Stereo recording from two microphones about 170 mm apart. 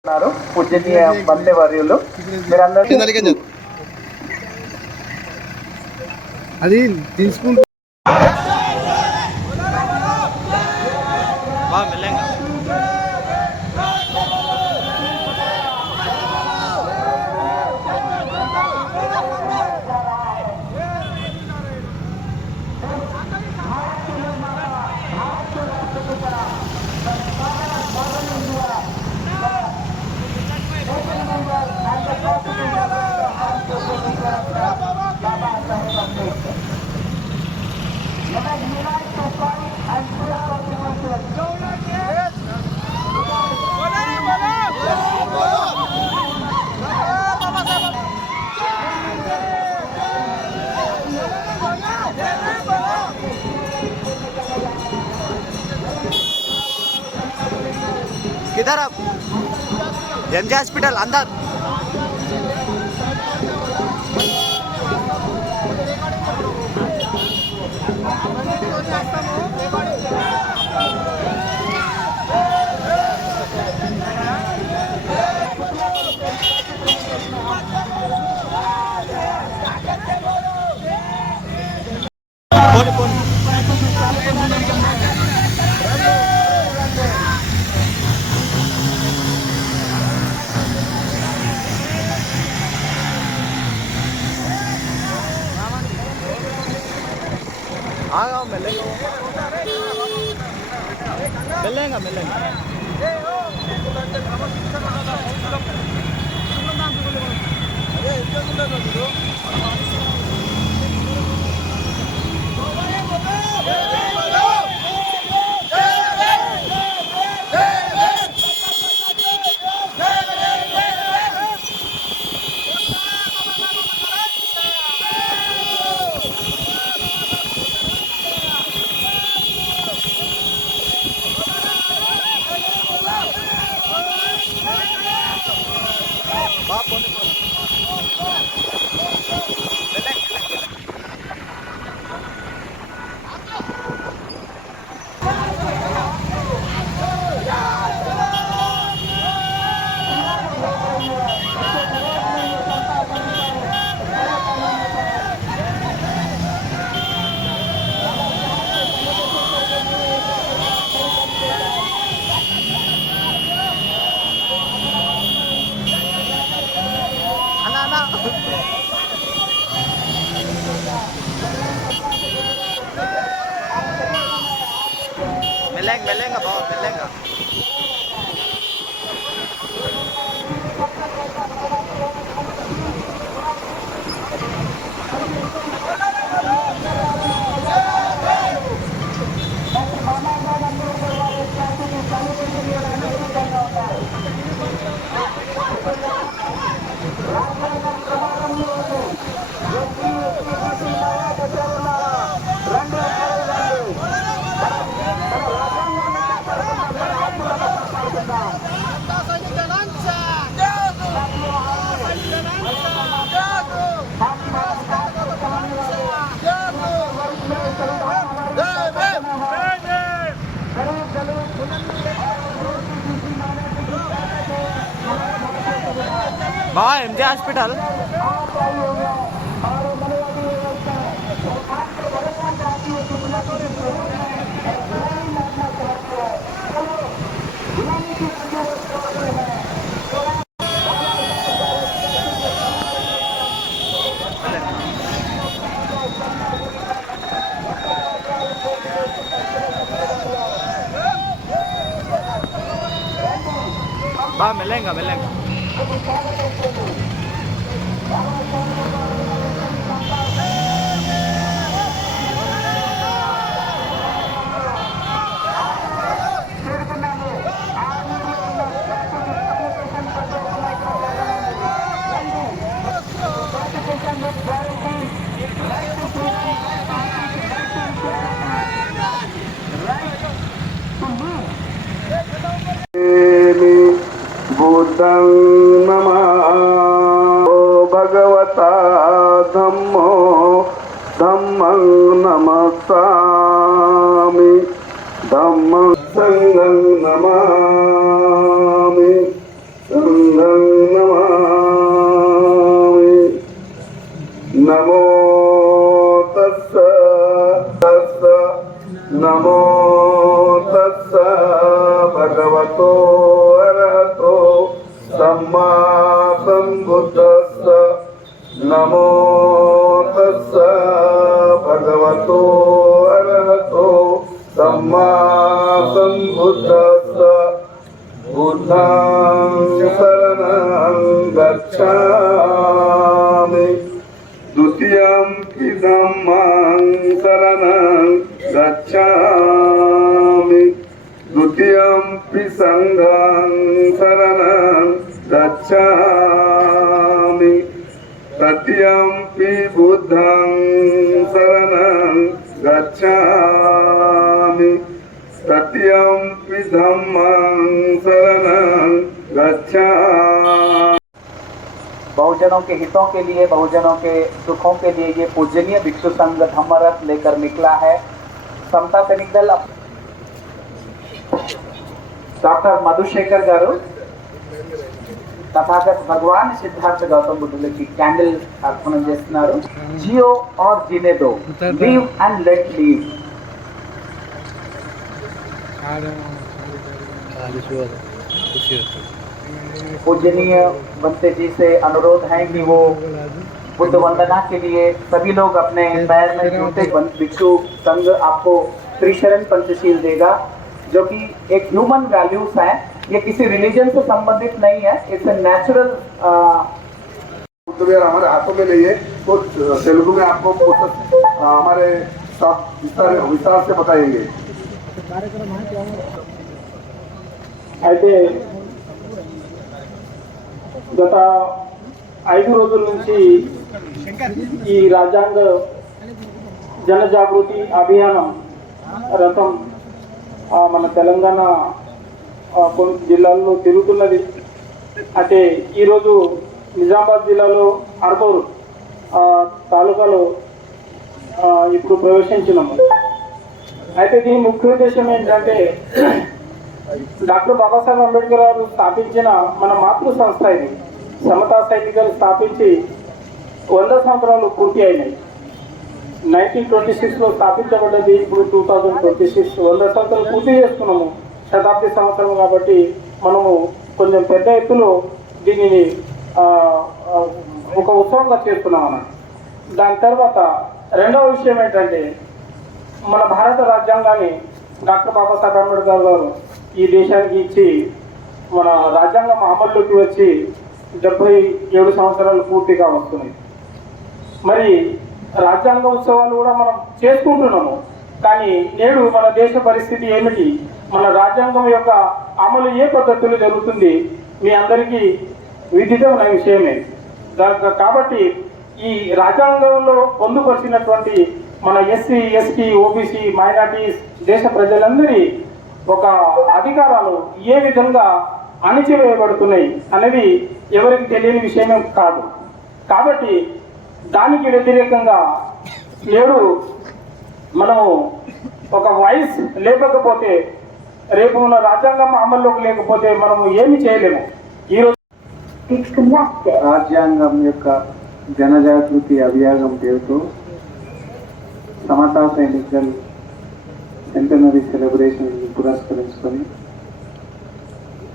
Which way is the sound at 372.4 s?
15° right (ahead or behind).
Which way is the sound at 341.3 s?
65° left (ahead or behind).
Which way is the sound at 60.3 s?
15° right (ahead or behind).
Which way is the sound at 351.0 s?
75° left (ahead or behind).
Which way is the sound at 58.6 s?
20° right (ahead or behind).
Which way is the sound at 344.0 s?
75° left (ahead or behind).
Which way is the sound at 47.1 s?
20° right (ahead or behind).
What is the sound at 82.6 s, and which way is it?
Music, centre (ahead or behind).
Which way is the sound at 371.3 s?
20° right (ahead or behind).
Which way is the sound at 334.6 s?
65° left (ahead or behind).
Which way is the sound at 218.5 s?
5° right (ahead or behind).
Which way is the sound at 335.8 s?
60° left (ahead or behind).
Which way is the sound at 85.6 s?
65° left (ahead or behind).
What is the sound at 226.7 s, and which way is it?
Speech, 10° right (ahead or behind).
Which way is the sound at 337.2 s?
60° left (ahead or behind).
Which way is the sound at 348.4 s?
75° left (ahead or behind).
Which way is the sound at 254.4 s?
10° right (ahead or behind).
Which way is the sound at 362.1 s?
25° right (ahead or behind).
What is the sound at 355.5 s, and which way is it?
Speech, 80° left.